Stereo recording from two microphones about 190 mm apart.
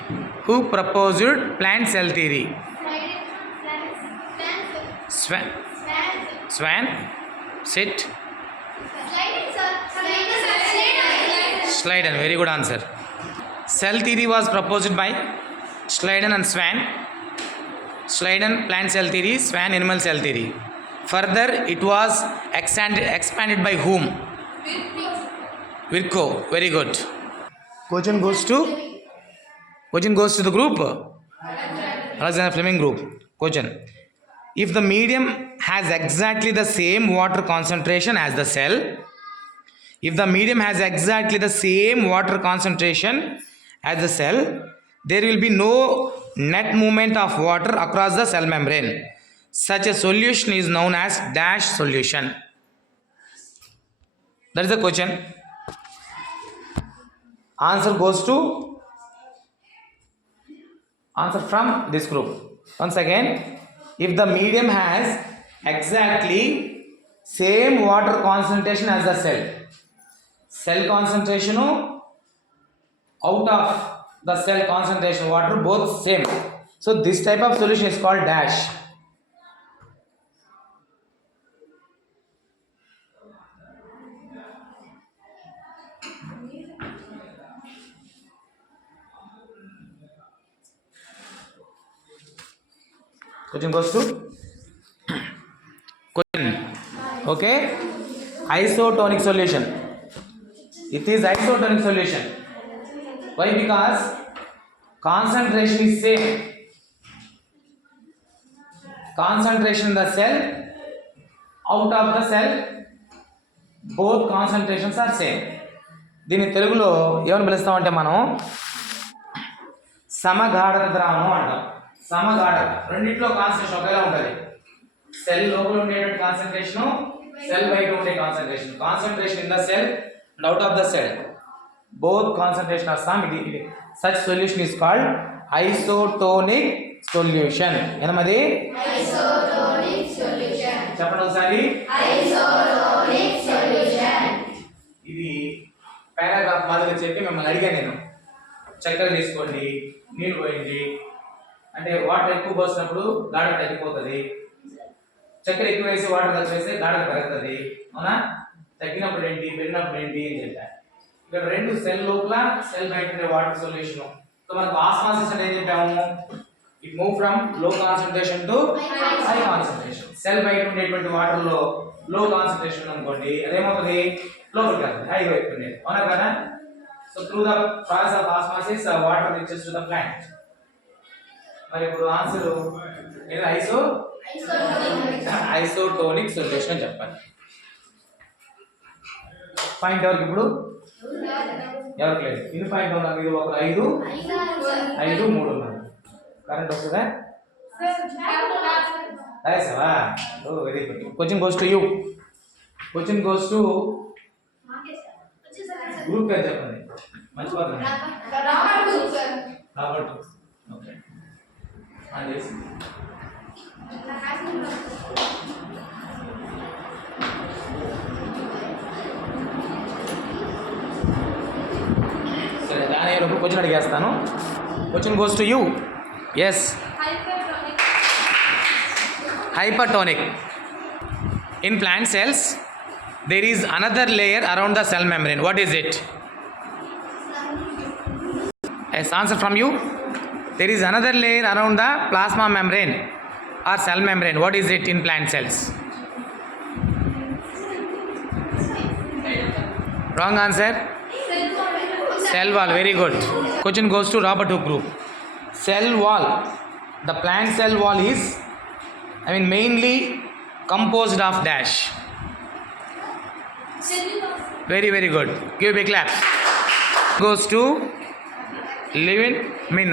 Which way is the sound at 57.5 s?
15° right (ahead or behind).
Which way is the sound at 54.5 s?
5° left (ahead or behind).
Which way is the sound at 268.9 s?
5° right (ahead or behind).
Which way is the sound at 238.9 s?
5° left (ahead or behind).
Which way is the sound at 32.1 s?
5° left (ahead or behind).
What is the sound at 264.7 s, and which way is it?
A man's voice, 5° left (ahead or behind).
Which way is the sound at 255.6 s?
15° right (ahead or behind).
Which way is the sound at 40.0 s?
5° right (ahead or behind).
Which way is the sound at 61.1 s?
15° right (ahead or behind).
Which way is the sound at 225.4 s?
Centre (ahead or behind).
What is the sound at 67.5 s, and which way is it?
A man's voice, 20° right (ahead or behind).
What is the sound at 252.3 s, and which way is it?
A man's voice, centre (ahead or behind).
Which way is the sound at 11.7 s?
Centre (ahead or behind).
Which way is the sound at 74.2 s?
25° right (ahead or behind).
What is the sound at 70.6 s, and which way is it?
A man's voice, 25° right (ahead or behind).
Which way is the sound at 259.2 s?
10° right (ahead or behind).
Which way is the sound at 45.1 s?
10° right (ahead or behind).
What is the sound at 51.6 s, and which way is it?
Speech, 15° left (ahead or behind).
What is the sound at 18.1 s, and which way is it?
Speech, centre (ahead or behind).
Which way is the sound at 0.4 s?
10° left (ahead or behind).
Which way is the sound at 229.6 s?
10° left (ahead or behind).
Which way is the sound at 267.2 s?
10° left (ahead or behind).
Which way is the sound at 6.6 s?
Centre (ahead or behind).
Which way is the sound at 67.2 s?
20° right (ahead or behind).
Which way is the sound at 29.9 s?
20° left (ahead or behind).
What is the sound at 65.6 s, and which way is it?
A woman's voice, 35° right (ahead or behind).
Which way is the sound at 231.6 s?
5° right (ahead or behind).